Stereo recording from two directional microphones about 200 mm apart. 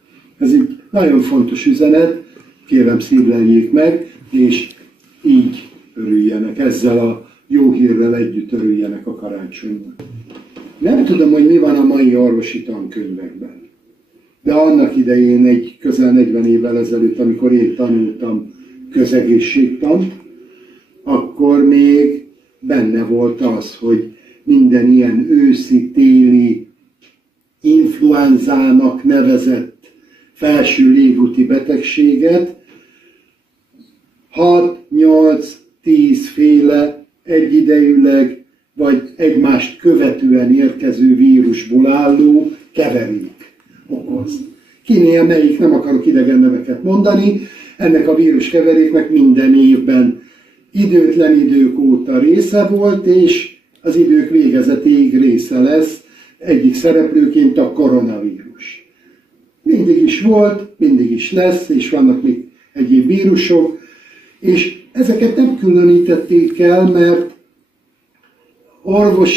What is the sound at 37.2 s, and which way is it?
Speech, 25° right (ahead or behind).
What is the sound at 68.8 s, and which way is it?
Speech, 25° right (ahead or behind).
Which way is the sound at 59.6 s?
25° right (ahead or behind).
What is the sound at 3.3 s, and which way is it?
A man's voice, 25° right (ahead or behind).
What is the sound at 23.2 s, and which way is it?
Speech, 25° right (ahead or behind).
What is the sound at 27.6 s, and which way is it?
A man's voice, 25° right (ahead or behind).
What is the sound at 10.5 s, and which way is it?
A man's voice, 25° right (ahead or behind).